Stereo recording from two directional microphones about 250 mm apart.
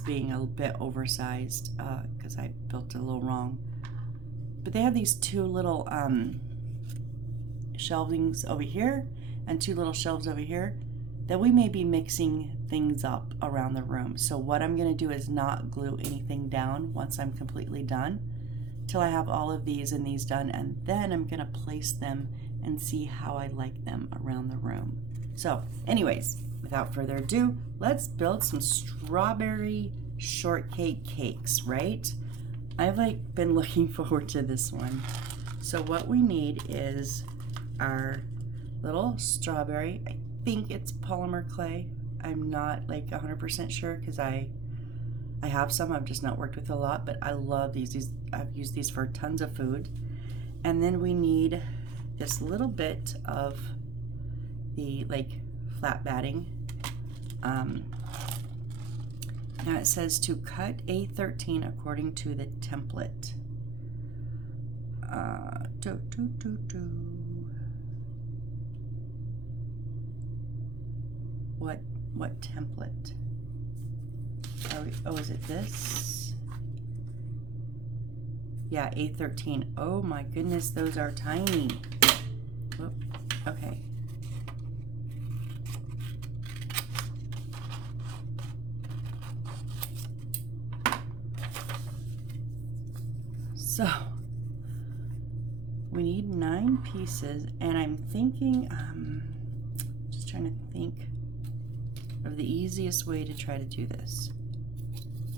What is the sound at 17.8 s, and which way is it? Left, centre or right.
Speech, centre.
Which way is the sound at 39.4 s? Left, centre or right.
Centre.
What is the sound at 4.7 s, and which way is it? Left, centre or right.
A woman's voice, centre.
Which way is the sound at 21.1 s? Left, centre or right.
Centre.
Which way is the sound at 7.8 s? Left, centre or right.
Centre.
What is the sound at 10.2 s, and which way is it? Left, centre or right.
A woman's voice, right.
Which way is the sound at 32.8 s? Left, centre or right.
Centre.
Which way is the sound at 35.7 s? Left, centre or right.
Centre.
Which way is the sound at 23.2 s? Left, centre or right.
Right.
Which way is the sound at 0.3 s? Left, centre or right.
Centre.